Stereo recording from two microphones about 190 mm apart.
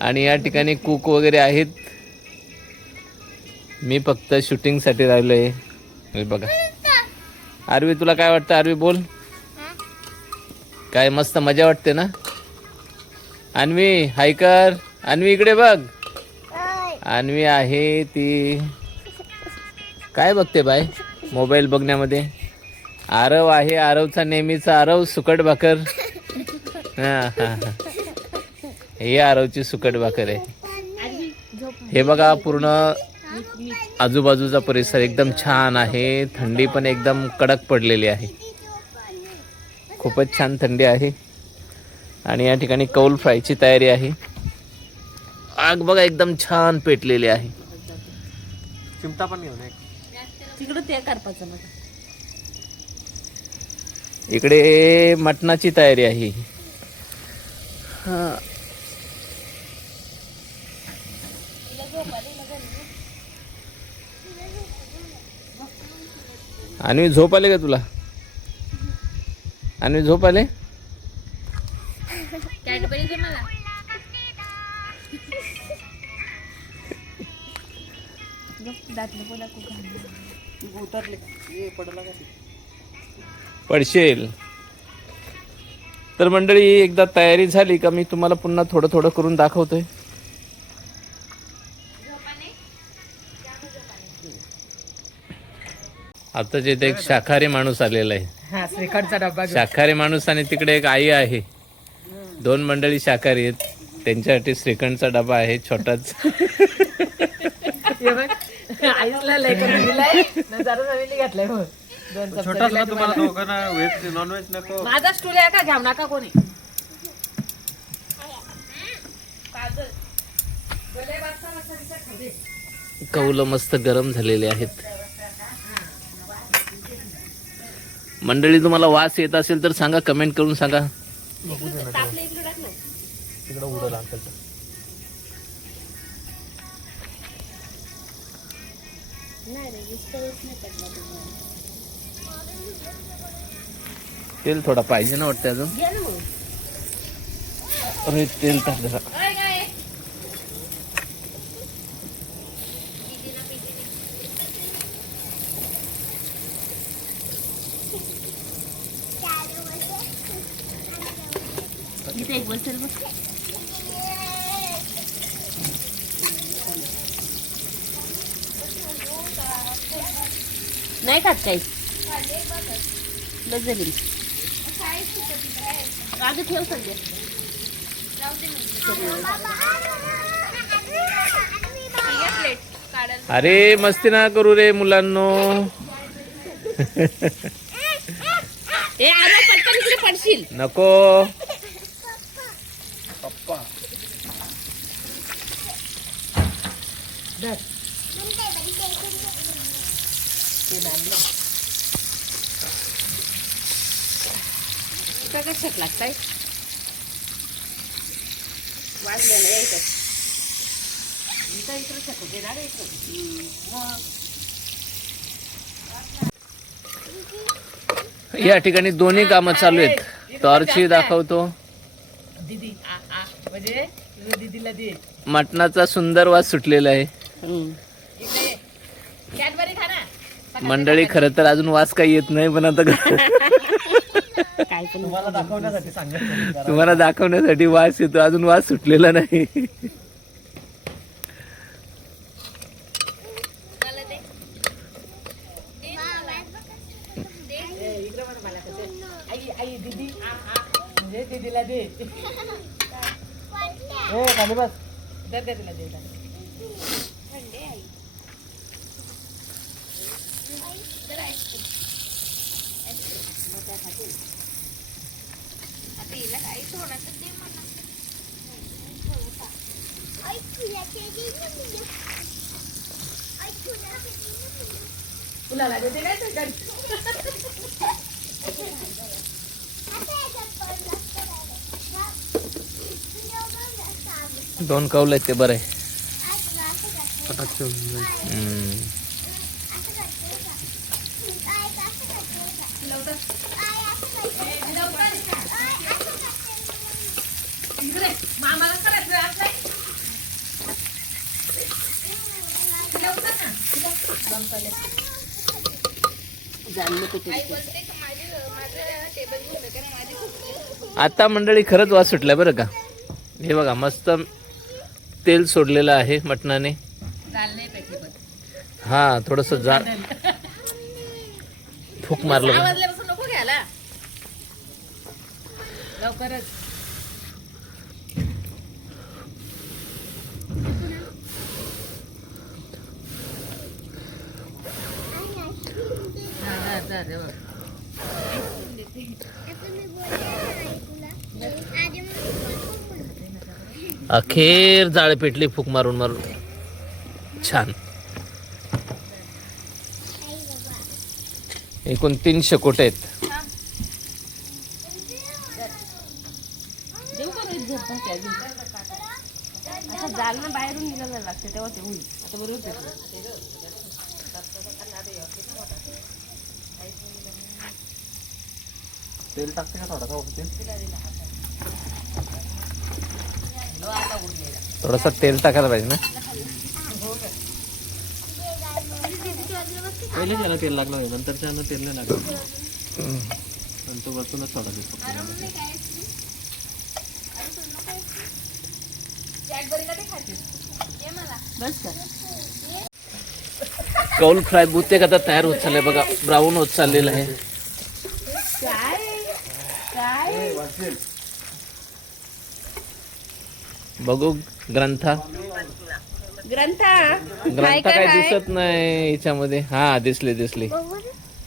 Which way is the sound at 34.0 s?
10° left (ahead or behind).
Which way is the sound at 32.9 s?
50° right (ahead or behind).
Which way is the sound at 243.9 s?
45° right (ahead or behind).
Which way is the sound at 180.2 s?
50° right (ahead or behind).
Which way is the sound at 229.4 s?
60° right (ahead or behind).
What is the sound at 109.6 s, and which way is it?
Speech, 40° left (ahead or behind).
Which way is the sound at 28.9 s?
5° left (ahead or behind).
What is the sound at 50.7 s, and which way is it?
A woman's voice, 65° right (ahead or behind).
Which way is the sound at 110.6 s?
15° right (ahead or behind).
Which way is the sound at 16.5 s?
15° left (ahead or behind).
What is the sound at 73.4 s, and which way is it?
Music, 10° left (ahead or behind).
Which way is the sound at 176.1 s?
15° left (ahead or behind).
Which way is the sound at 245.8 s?
50° right (ahead or behind).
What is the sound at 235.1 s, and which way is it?
Speech, 20° right (ahead or behind).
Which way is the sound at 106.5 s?
Centre (ahead or behind).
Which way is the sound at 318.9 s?
5° left (ahead or behind).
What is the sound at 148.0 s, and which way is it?
Speech, 5° right (ahead or behind).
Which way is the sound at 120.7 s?
15° left (ahead or behind).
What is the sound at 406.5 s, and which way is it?
A woman's voice, 40° left (ahead or behind).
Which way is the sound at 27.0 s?
Centre (ahead or behind).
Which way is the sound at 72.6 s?
65° left (ahead or behind).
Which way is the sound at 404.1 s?
10° right (ahead or behind).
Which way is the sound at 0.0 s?
5° left (ahead or behind).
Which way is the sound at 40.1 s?
10° left (ahead or behind).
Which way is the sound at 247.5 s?
50° right (ahead or behind).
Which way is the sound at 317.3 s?
60° right (ahead or behind).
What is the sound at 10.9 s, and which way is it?
Speech, 5° left (ahead or behind).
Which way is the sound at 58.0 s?
10° left (ahead or behind).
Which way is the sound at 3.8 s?
Centre (ahead or behind).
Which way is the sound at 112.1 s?
Centre (ahead or behind).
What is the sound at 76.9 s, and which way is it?
Music, 10° left (ahead or behind).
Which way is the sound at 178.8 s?
25° left (ahead or behind).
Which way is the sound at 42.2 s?
5° left (ahead or behind).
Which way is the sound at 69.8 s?
15° left (ahead or behind).